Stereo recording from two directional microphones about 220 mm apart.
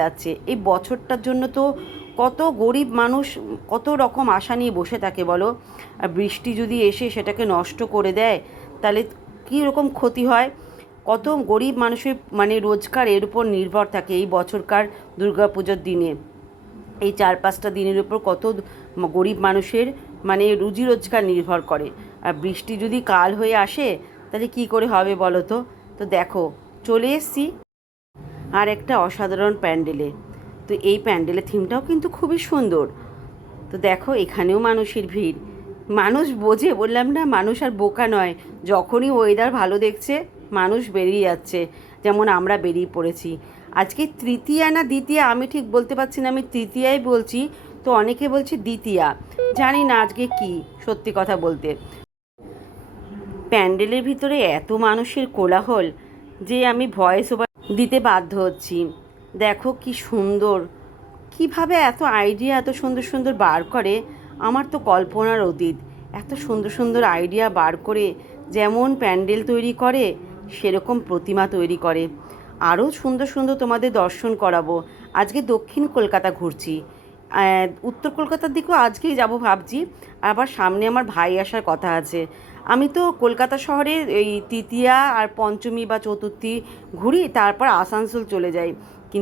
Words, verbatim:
যাচ্ছে। এই বছরটার জন্য তো কত গরিব মানুষ কত রকম আশা নিয়ে বসে থাকে বলো। আর বৃষ্টি যদি এসে সেটাকে নষ্ট করে দেয় তাহলে কী রকম ক্ষতি হয়। কত গরিব মানুষের মানে রোজগার এর উপর নির্ভর থাকে এই বছরকার দুর্গাপুজোর দিনে। এই চার পাঁচটা দিনের উপর কত গরিব মানুষের মানে রুজি রোজগার নির্ভর করে। আর বৃষ্টি যদি কাল হয়ে আসে তাহলে কি করে হবে বলো তো। তো দেখো চলে এসছি আর একটা অসাধারণ প্যান্ডেলে। তো এই প্যান্ডেলের থিমটাও কিন্তু খুবই সুন্দর। তো দেখো এখানেও মানুষের ভিড়, মানুষ বোঝে, বললাম না মানুষ আর বোকা নয়। যখনই ওয়েদার ভালো দেখছে মানুষ বেরিয়ে যাচ্ছে, যেমন আমরা বেরিয়ে পড়েছি। আজকে তৃতীয়া না দ্বিতীয়া আমি ঠিক বলতে পারছি না, আমি তৃতীয়াই বলছি, তো অনেকে বলছে দ্বিতীয়া, জানি না আজকে কি সত্যি কথা বলতে। প্যান্ডেলের ভিতরে এত মানুষের কোলাহল যে আমি ভয়েস ওভার দিতে বাধ্য হচ্ছি। দেখো কি সুন্দর, কিভাবে এত আইডিয়া এত সুন্দর সুন্দর বার করে, আমার তো কল্পনার অতীত। এত সুন্দর সুন্দর আইডিয়া বার করে যেমন প্যান্ডেল তৈরি করে সেরকম প্রতিমা তৈরি করে। আরও সুন্দর সুন্দর তোমাদের দর্শন করাবো। আজকে দক্ষিণ কলকাতা ঘুরছি, উত্তর কলকাতার দিকেও আজকেই যাব ভাবছি। আবার সামনে আমার ভাই আসার কথা আছে। আমি তো কলকাতা শহরে এই তৃতীয়া আর পঞ্চমী বা চতুর্থী ঘুরি, তারপর আসানসোল চলে যাই।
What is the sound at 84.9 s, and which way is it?
A woman's voice, 5° right (ahead or behind).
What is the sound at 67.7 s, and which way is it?
A woman's voice, centre (ahead or behind).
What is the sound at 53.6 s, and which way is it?
A woman's voice, centre (ahead or behind).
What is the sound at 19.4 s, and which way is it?
Speech, centre (ahead or behind).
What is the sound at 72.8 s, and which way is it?
A woman's voice, centre (ahead or behind).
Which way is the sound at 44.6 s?
Centre (ahead or behind).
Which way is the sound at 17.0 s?
Centre (ahead or behind).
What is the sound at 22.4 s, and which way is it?
A woman's voice, centre (ahead or behind).